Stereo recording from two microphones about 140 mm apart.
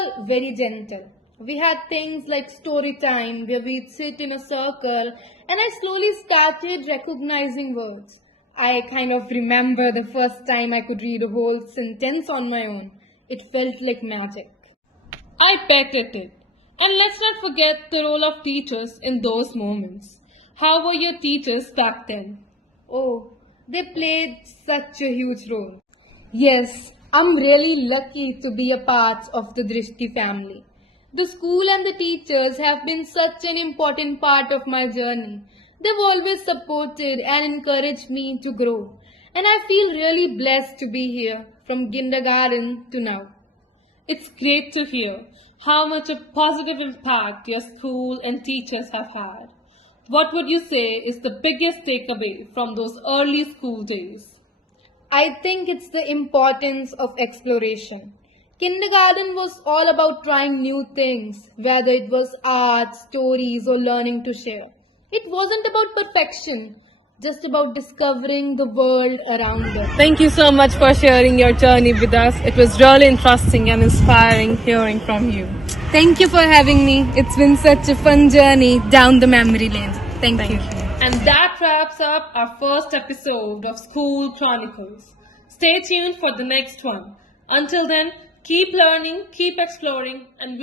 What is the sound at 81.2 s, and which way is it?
A woman's voice, 60° left (ahead or behind).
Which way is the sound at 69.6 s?
Centre (ahead or behind).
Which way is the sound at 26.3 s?
40° left (ahead or behind).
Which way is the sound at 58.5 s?
45° left (ahead or behind).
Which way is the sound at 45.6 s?
45° left (ahead or behind).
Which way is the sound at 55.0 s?
45° left (ahead or behind).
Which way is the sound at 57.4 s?
45° left (ahead or behind).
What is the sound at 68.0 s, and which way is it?
Speech, 40° left (ahead or behind).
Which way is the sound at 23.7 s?
45° left (ahead or behind).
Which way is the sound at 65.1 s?
40° left (ahead or behind).